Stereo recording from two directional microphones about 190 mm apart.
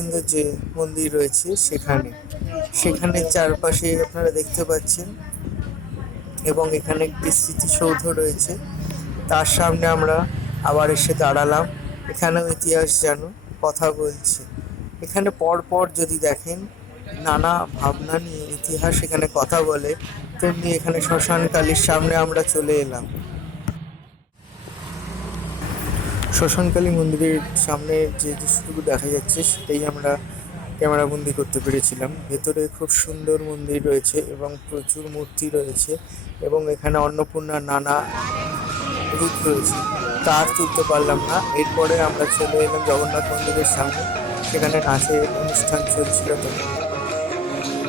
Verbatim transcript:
যে মন্দির রয়েছে সেখানে সেখানে চারপাশে আপনারা দেখতে পাচ্ছেন, এবং এখানে একটি স্মৃতিসৌধ রয়েছে। তার সামনে আমরা আবার এসে দাঁড়ালাম। এখানেও ইতিহাস যেন কথা বলছে। এখানে পরপর যদি দেখেন নানা ভাবনা নিয়ে ইতিহাস এখানে কথা বলে, তেমনি এখানে শ্মশানকালীর সামনে আমরা চলে এলাম। শ্মশানকালী মন্দিরের সামনে যে দৃশ্যটুকু দেখা যাচ্ছে সেটাই আমরা ক্যামেরাবন্দি করতে পেরেছিলাম। ভেতরে খুব সুন্দর মন্দির রয়েছে এবং প্রচুর মূর্তি রয়েছে, এবং এখানে অন্নপূর্ণার নানা রূপ রয়েছে। তার তুলতে পারলাম না। এরপরে আমরা চলে এলাম জগন্নাথ মন্দিরের সামনে, সেখানে নাচের অনুষ্ঠান চলছিল।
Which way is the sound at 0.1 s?
15° left (ahead or behind).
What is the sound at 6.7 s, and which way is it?
Speech, 15° left (ahead or behind).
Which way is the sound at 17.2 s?
5° left (ahead or behind).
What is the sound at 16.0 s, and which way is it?
Speech, 15° left (ahead or behind).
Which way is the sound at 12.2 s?
15° left (ahead or behind).